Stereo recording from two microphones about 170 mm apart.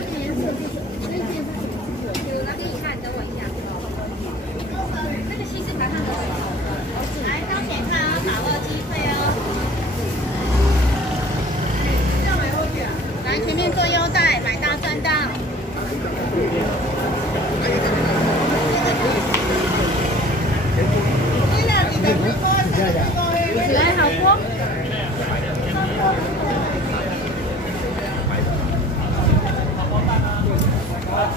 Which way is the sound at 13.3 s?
80° left.